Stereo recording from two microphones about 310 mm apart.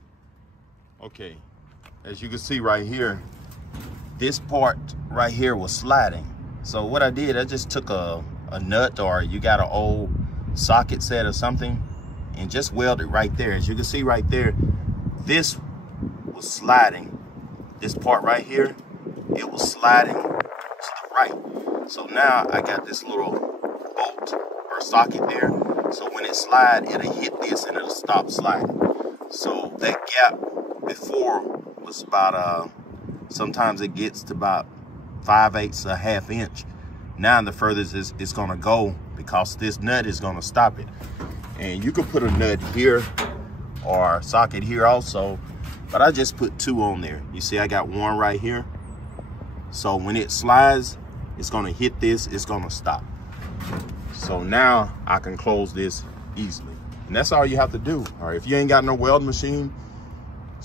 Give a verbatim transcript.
Okay, as you can see right here, this part right here was sliding. So what I did, I just took a, a nut, or you got an old socket set or something, and just welded right there. As you can see right there, this was sliding. This part right here, it was sliding to the right. So now I got this little bolt or socket there. So when it slides, it'll hit this and it'll stop sliding. So that gap before was about, uh, sometimes it gets to about five eighths, a half inch. Now the furthest it's, it's gonna go, because this nut is gonna stop it. And you could put a nut here or a socket here also, but I just put two on there. You see I got one right here. So when it slides, it's gonna hit this, it's gonna stop. So now I can close this easily. And that's all you have to do. All right, if you ain't got no welding machine,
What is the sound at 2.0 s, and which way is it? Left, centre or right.
Speech, centre.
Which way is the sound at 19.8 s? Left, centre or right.
Centre.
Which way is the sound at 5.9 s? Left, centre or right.
Centre.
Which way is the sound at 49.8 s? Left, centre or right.
Centre.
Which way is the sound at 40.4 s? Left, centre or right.
Centre.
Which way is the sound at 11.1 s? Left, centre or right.
Centre.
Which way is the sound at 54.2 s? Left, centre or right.
Centre.